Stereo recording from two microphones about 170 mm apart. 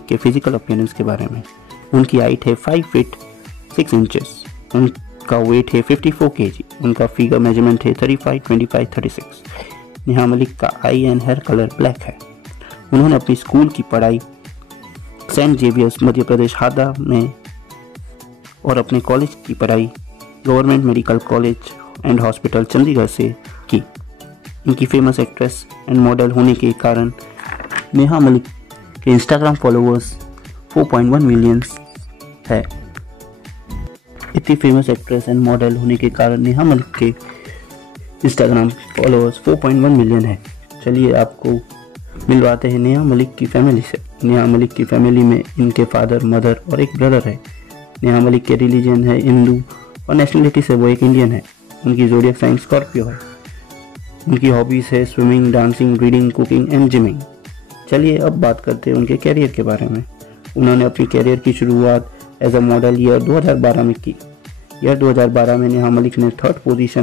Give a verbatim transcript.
के physical appearance के बारे में। उनकी हाइट है फाइव फीट सिक्स इंचेस, उनका वेट है फिफ्टी फोर केजी, उनका फिगर मेजरमेंट है thirty five, twenty five, thirty six. Neha Malik का आई एंड हेयर कलर ब्लैक है। उन्होंने अपनी स्कूल की पढ़ाई सेंट जेवियर्स मध्य प्रदेश हादा में और अपने कॉलेज की पढ़ाई government medical college and hospital Chandigarh से की। इनकी फेमस एक्ट्रेस एंड मॉडल होने के कारण नेहा मलिक के Instagram followers four point one million है। इतनी फेमस एक्ट्रेस एंड मॉडल होने के कारण नेहा मलिक के Instagram followers four point one million है। चलिए आपको मिलवाते हैं नेहा मलिक की फैमिली से। नेहा मलिक की फैमिली में इनके फादर, मदर और एक ब्रदर है। नेहा मलिक के रिलीजन है हिंदू और नेशनलिटी से वो एक इंडियन है। उनकी ज़ोडिएक साइन स्कॉर्पियो है। उनकी हॉबीज़ है swimming, dancing, reading, cooking and gymming. चलिए अब बात करते हैं उनके कैरियर के बारे में। उन्होंने अपनी कैरियर की शुरुआत एज अ मॉडल ईयर दो हज़ार बारह में की। ईयर दो हज़ार बारह में नेहा मलिक ने थर्ड पोजीशन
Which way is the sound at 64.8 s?
65° left (ahead or behind).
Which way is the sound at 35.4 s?
65° left (ahead or behind).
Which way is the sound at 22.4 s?
35° left (ahead or behind).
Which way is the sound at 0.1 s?
45° left (ahead or behind).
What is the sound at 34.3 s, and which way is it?
Speech, 50° left (ahead or behind).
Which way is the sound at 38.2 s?
50° left (ahead or behind).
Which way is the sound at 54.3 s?
65° left (ahead or behind).